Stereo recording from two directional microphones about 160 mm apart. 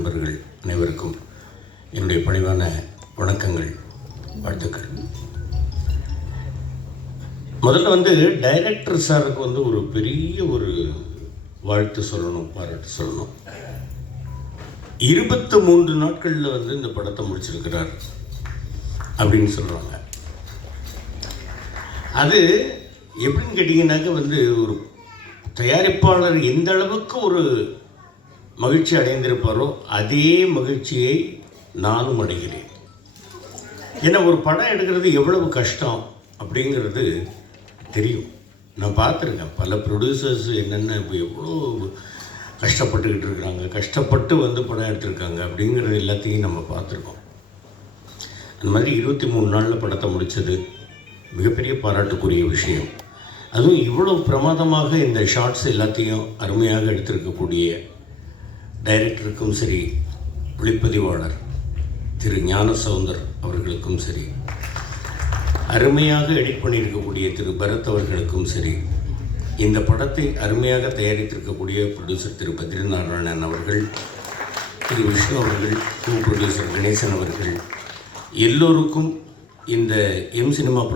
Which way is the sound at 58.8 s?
30° left (ahead or behind).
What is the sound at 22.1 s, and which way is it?
A man's voice, 30° left (ahead or behind).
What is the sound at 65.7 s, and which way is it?
A man's voice, 30° left (ahead or behind).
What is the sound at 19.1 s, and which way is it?
A man's voice, 30° left (ahead or behind).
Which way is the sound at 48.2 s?
30° left (ahead or behind).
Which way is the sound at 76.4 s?
30° left (ahead or behind).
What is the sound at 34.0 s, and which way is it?
A man's voice, 30° left (ahead or behind).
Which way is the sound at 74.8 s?
80° right.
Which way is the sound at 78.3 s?
30° left (ahead or behind).